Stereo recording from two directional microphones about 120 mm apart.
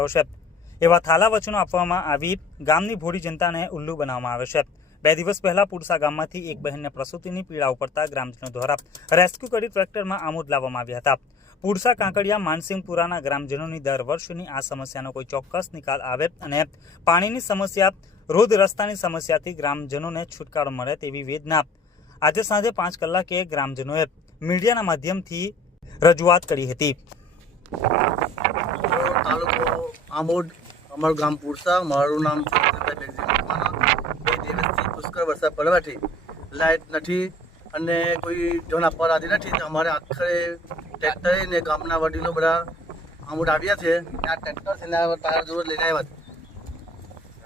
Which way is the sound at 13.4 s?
15° left (ahead or behind).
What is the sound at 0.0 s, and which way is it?
Speech, 20° left (ahead or behind).